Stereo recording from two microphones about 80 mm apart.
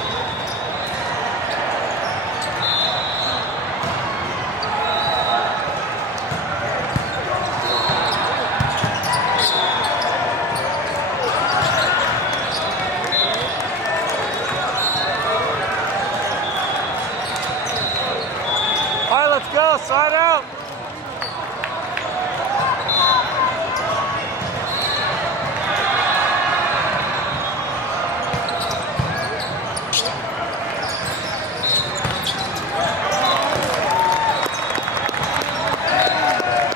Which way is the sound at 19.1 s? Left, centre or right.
Right.